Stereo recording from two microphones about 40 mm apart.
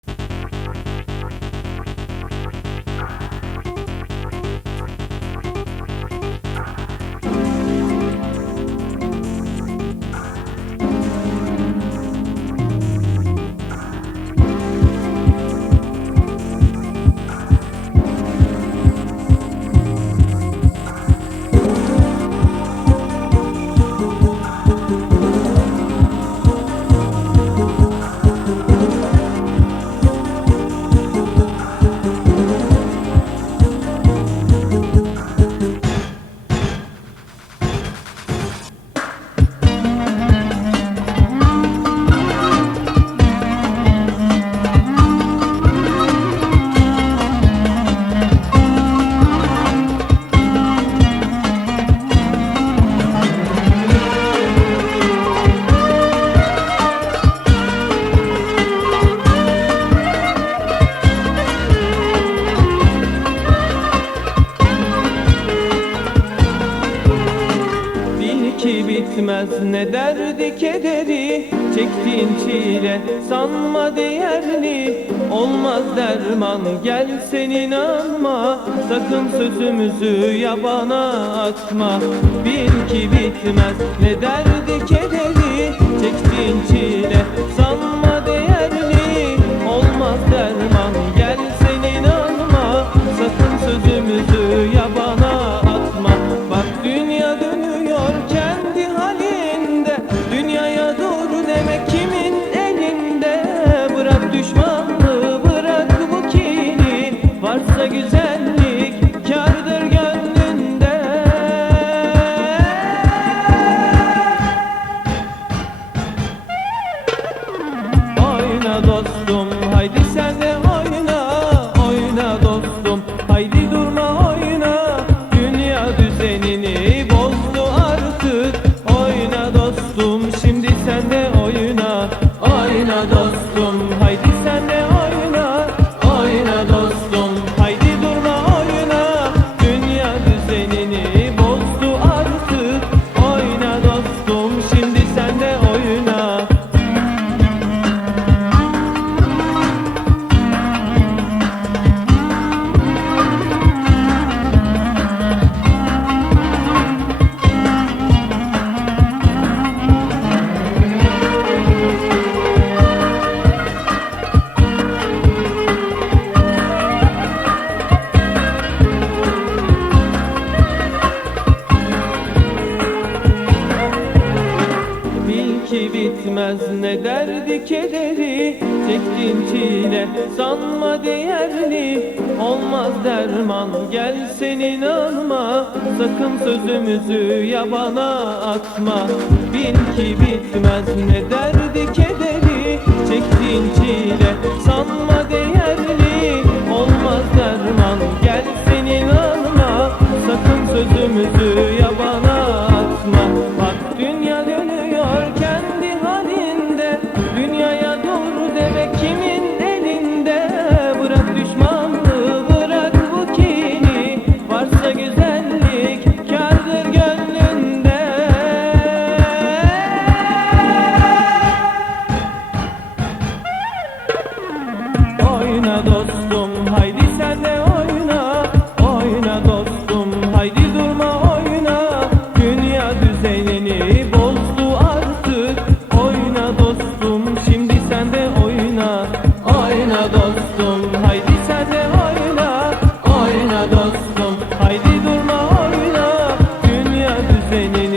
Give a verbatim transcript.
Bitmez ne derdi kederi, çektiğin çile sanma değerli. Olmaz derman gel sen inanma, sakın sözümüzü yabana atma. Bil ki bitmez ne derdi kederi, çektiğin çile sanma değerli. Olmaz derman gel sen inanma, sakın sözümüzü yabana atma. Bak dünya dönüyor kendi halinde, dünyaya dur deme kimin elinde. Bırak düşmanlığı, bırak bu kini, varsa güzellik kârdır gönlünde. Oyna dostum haydi sen de oyna, oyna dostum haydi durma oyna. Dünya düzenini bozdu artık, oyna dostum şimdi sen de oyna. Oyna dostum haydi sen de oyna, oyna dostum haydi durma oyna. Dünya düzenini bozdu artık, oyna dostum şimdi sen de oyna. Bitmez ne derdi kederi, çektiğin çile sanma değerli. Olmaz derman gel sen inanma, sakın sözümüzü yabana atma. Bil ki bitmez ne derdi kederi, çektiğin çile sanma değerli. Olmaz derman gel sen inanma, sakın sözümüzü yabana atma. Bak dünya dönüyor kendi halinde, dünyaya dur deme kimin elinde. Bırak düşmanlığı, bırak bu kini, varsa güzellik kârdır gönlünde. Oyna dostum haydi sen de oyna, oyna dostum haydi durma oyna. Dünya düzenini bozdu artık, oyna dostum şimdi sen de oyna. Oyna dostum haydi sen de oyna, oyna dostum haydi durma oyna. Dünya düzenini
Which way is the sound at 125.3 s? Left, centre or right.
Right.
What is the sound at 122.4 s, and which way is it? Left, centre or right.
Music, right.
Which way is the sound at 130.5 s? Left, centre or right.
Right.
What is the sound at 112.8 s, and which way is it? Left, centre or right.
Music, centre.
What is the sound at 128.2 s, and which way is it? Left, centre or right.
Music, right.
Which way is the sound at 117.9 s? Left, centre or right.
Right.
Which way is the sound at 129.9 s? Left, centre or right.
Centre.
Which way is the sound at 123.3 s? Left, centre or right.
Right.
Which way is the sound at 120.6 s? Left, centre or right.
Centre.